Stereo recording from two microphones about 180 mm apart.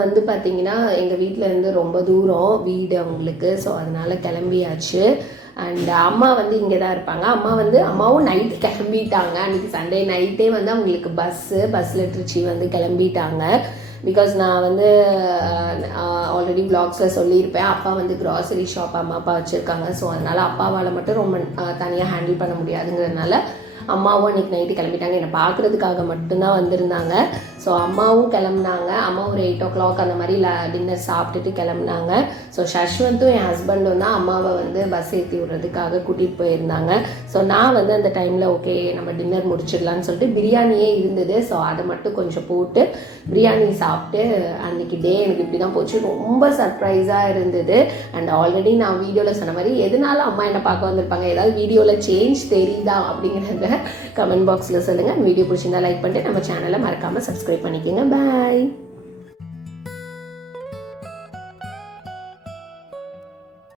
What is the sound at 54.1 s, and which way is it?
A woman's voice, 20° right (ahead or behind).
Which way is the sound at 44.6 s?
20° right (ahead or behind).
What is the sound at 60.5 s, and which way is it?
Music, centre (ahead or behind).